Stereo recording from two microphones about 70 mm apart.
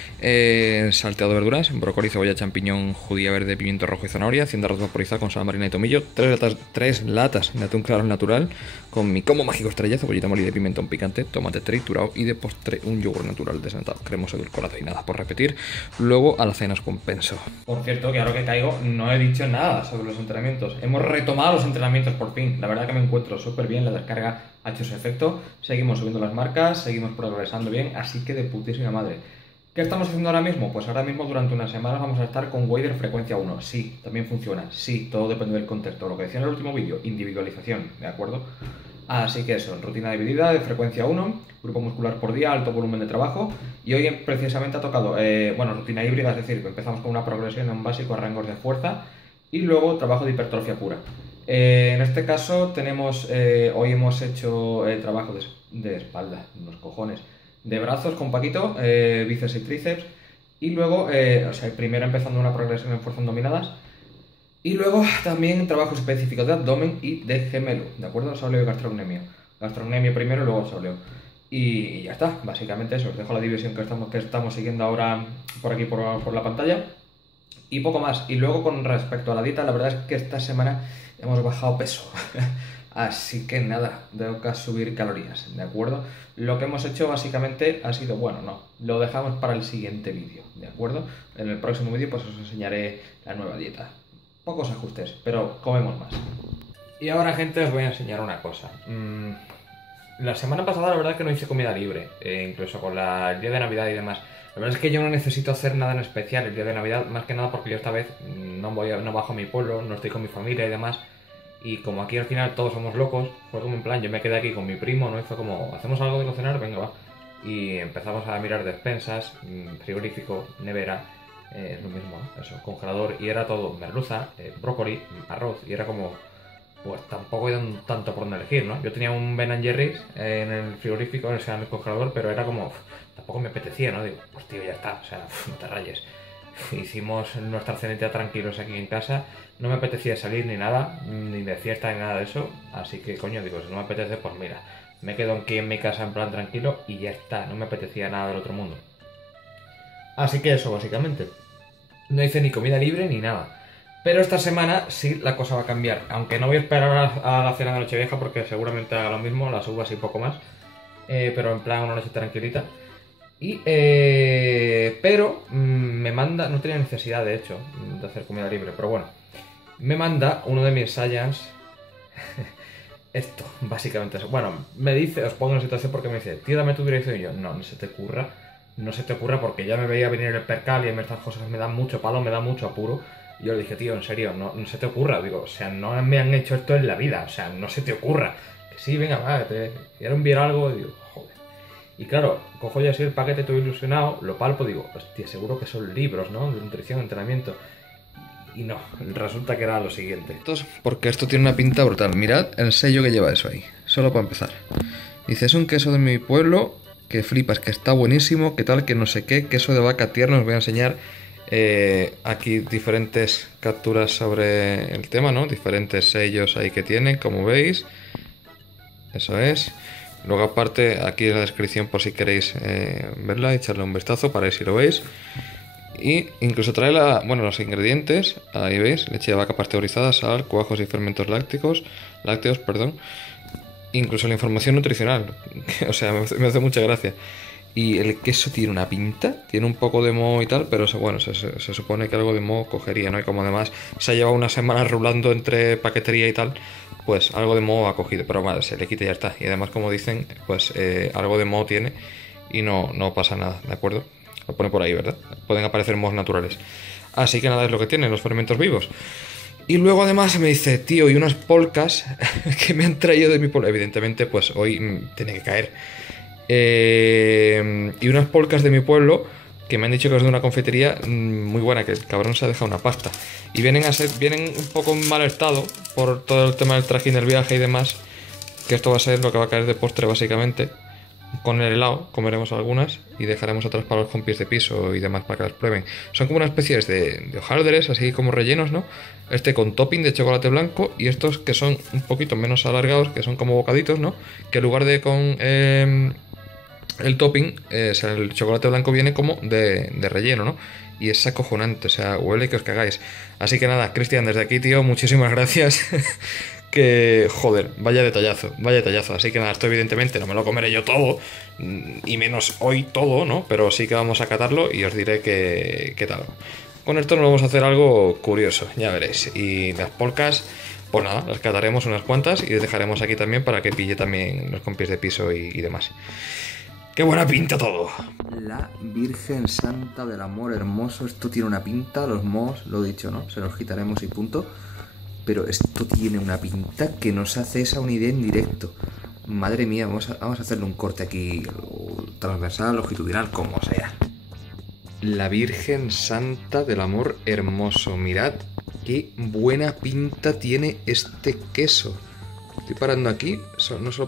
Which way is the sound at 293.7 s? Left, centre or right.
Centre.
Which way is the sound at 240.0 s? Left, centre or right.
Centre.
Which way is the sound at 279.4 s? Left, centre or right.
Centre.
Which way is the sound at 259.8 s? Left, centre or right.
Centre.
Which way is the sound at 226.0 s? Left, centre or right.
Centre.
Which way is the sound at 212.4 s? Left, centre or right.
Centre.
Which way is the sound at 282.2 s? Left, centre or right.
Centre.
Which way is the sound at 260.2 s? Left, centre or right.
Centre.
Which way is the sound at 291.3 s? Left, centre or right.
Right.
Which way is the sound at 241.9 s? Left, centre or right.
Centre.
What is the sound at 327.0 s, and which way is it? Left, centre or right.
Speech, right.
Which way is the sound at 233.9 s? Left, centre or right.
Centre.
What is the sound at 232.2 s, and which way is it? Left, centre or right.
Speech, centre.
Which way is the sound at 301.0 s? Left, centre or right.
Centre.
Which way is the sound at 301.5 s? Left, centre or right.
Centre.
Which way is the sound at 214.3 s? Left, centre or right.
Centre.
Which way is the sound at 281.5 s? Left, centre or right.
Centre.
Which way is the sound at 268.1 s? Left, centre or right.
Centre.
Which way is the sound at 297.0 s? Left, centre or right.
Centre.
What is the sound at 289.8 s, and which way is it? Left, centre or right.
Speech, centre.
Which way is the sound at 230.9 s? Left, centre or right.
Centre.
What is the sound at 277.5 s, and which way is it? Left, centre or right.
Speech, centre.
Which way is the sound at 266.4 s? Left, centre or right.
Centre.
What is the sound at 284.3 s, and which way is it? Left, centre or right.
Speech, centre.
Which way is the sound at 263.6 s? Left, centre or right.
Centre.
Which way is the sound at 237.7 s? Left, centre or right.
Centre.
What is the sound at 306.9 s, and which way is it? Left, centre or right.
Speech, centre.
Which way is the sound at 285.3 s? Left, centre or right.
Centre.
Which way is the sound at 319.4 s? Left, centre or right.
Centre.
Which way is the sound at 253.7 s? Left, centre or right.
Centre.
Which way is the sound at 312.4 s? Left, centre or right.
Right.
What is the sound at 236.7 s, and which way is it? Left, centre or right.
Speech, centre.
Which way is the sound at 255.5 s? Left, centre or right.
Centre.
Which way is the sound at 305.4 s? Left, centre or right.
Right.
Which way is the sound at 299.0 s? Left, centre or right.
Centre.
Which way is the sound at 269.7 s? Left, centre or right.
Centre.